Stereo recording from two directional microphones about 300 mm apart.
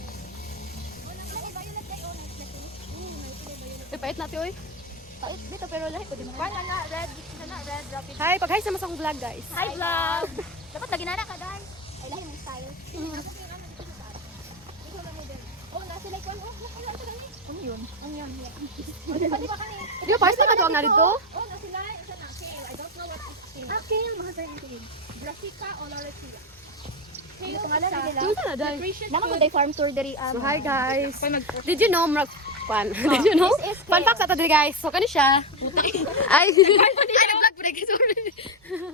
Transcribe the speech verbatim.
Uy, pait natin uy. Pait dito pero lahi ko di man. Wala na red, na red rapid. Hi, pag hi sa masang vlog guys. Hi vlog. Dapat lagi na ka guys. Ay lahi ng style. Oh, nasa like one. Oh, wala ito gani. Ano yun? Ano yun? Pwede ba kani? Di ba pa ka nga dito? Oh, nasa like isa na kale. I don't know what it's in. Okay, mahal sa intin. Brassica o Laurasia. Kale pangalan nila. Naman ko day farm tour diri. So hi guys. Did you know Mrak Pan? Did you know? Fun fact sa to diri guys. So kani siya. Ay, ay nag-vlog pa guys.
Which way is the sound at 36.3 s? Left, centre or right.
Centre.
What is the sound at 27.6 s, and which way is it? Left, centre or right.
Speech, right.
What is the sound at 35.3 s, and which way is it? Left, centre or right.
Speech, left.